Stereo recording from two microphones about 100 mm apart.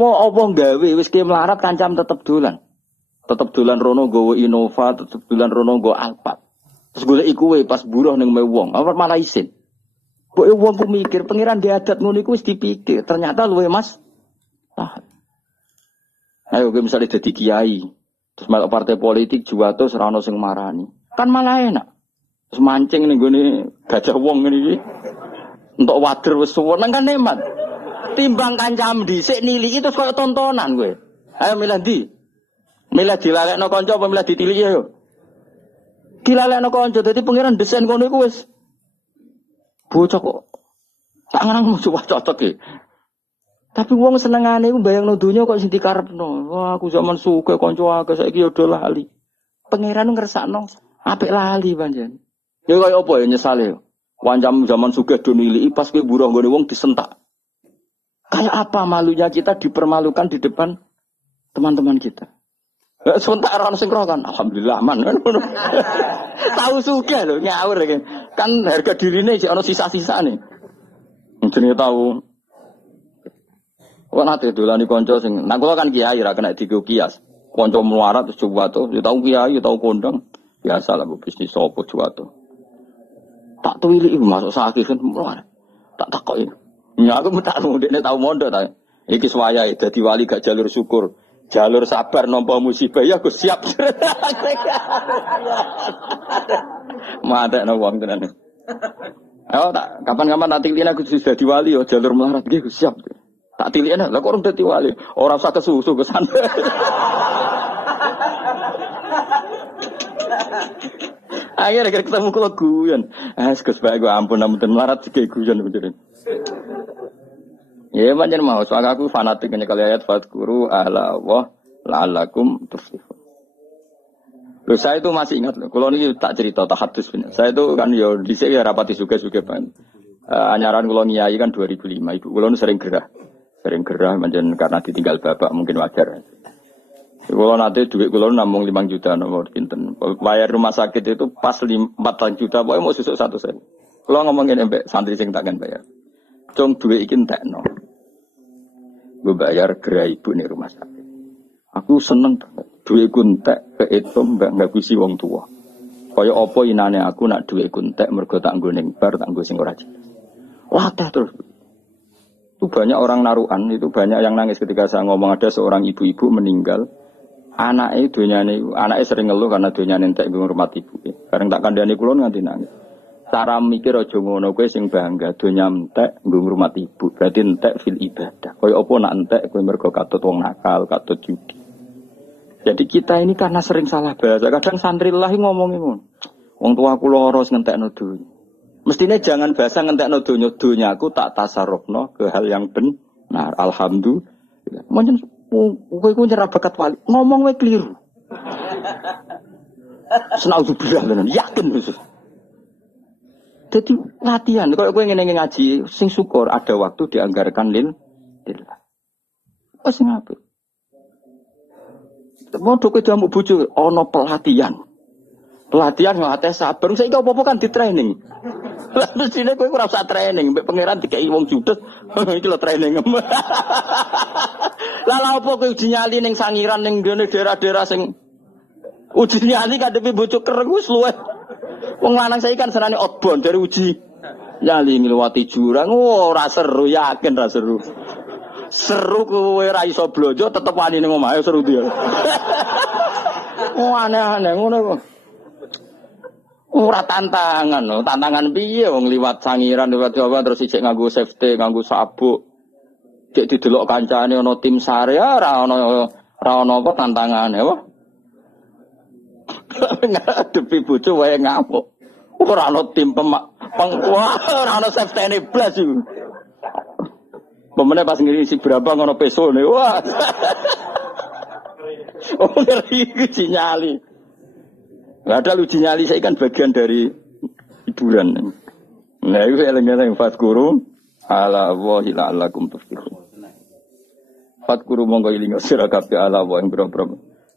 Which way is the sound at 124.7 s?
25° left (ahead or behind).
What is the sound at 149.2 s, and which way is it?
A man's voice, 25° left (ahead or behind).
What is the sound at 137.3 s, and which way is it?
A man's voice, 25° left (ahead or behind).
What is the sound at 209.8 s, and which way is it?
A woman's voice, 25° left (ahead or behind).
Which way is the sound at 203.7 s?
25° left (ahead or behind).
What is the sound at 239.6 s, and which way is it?
A man's voice, 25° left (ahead or behind).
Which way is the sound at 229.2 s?
25° left (ahead or behind).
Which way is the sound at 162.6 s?
25° left (ahead or behind).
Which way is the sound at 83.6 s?
25° left (ahead or behind).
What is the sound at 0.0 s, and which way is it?
A man's voice, 20° left (ahead or behind).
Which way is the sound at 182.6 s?
25° left (ahead or behind).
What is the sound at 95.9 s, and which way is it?
Speech, 25° left (ahead or behind).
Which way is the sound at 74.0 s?
25° left (ahead or behind).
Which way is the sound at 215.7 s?
25° left (ahead or behind).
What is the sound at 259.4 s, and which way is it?
Speech, 25° left (ahead or behind).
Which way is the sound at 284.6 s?
20° left (ahead or behind).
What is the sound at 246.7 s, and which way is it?
Speech, 25° left (ahead or behind).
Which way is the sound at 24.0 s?
25° left (ahead or behind).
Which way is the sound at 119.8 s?
30° left (ahead or behind).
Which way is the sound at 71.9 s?
30° left (ahead or behind).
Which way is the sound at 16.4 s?
25° left (ahead or behind).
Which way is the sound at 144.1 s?
25° left (ahead or behind).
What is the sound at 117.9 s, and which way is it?
A man's voice, 25° left (ahead or behind).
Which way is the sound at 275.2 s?
25° left (ahead or behind).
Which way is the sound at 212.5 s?
25° left (ahead or behind).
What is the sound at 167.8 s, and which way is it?
A man's voice, 25° left (ahead or behind).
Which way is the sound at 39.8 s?
25° left (ahead or behind).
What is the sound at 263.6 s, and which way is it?
A man's voice, 20° left (ahead or behind).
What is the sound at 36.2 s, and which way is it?
A man's voice, 25° left (ahead or behind).